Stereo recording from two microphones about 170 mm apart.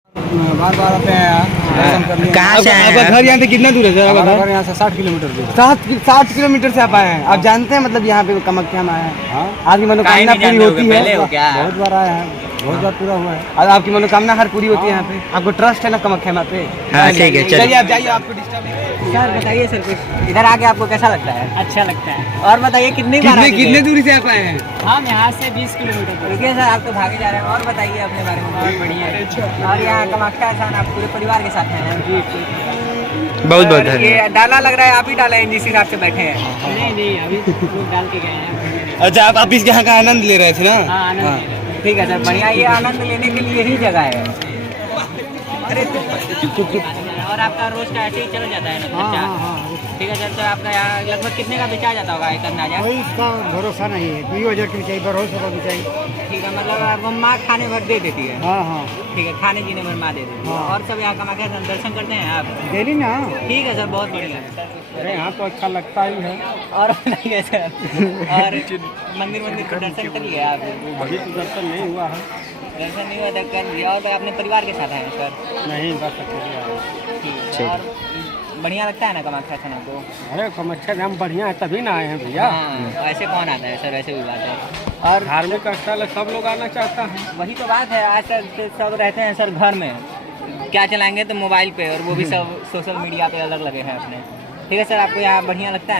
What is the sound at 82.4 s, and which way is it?
Speech, 60° right (ahead or behind).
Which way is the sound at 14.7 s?
10° right (ahead or behind).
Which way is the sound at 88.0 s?
45° right (ahead or behind).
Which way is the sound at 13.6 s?
10° left (ahead or behind).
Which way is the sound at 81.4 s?
Centre (ahead or behind).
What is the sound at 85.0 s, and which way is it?
Speech, 40° right (ahead or behind).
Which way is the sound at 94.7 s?
55° right (ahead or behind).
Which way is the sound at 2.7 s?
45° left (ahead or behind).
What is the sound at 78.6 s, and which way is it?
Speech, 45° right (ahead or behind).